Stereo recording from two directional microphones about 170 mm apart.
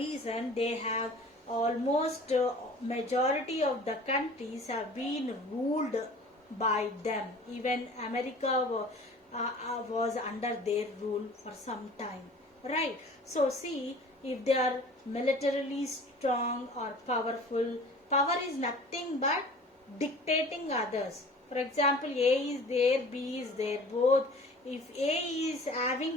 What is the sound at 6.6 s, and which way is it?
Speech, 40° left (ahead or behind).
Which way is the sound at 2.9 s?
40° left (ahead or behind).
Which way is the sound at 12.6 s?
40° left (ahead or behind).